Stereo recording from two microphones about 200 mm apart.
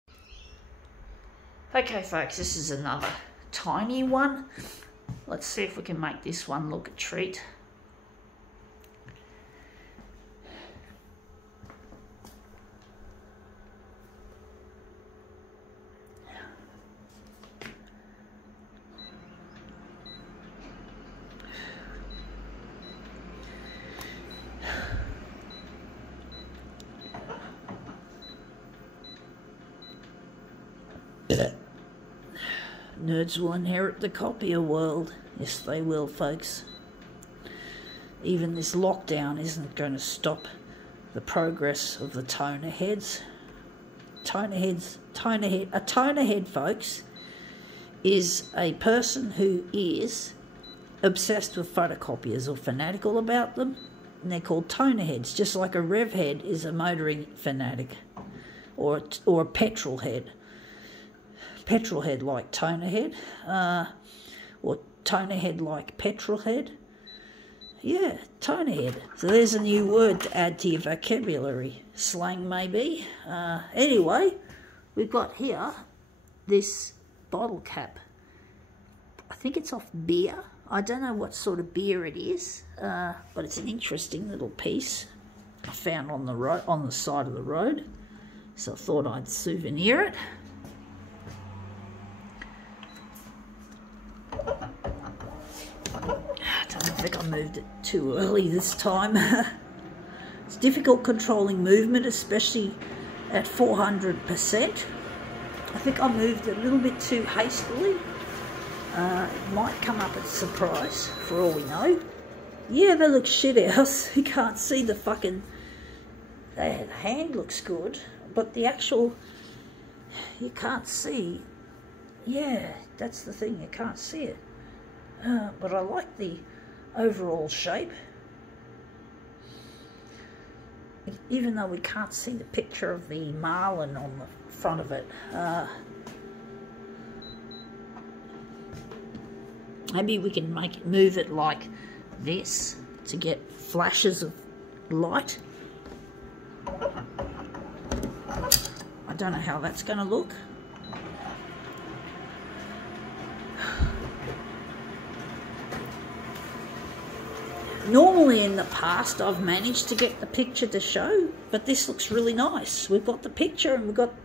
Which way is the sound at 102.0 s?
25° right (ahead or behind).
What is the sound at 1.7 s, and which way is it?
Speech, centre (ahead or behind).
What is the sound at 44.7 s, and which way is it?
Speech, 35° right (ahead or behind).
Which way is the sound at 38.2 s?
25° right (ahead or behind).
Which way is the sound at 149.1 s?
15° right (ahead or behind).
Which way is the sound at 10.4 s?
15° right (ahead or behind).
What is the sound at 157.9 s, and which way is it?
Speech, 15° right (ahead or behind).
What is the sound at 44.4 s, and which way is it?
Speech, 20° right (ahead or behind).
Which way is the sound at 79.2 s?
15° right (ahead or behind).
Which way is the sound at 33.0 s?
25° right (ahead or behind).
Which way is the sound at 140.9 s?
25° right (ahead or behind).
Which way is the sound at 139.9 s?
25° right (ahead or behind).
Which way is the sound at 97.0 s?
20° right (ahead or behind).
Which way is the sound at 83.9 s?
35° right (ahead or behind).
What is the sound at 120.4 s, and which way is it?
A woman's voice, 15° right (ahead or behind).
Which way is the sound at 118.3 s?
20° right (ahead or behind).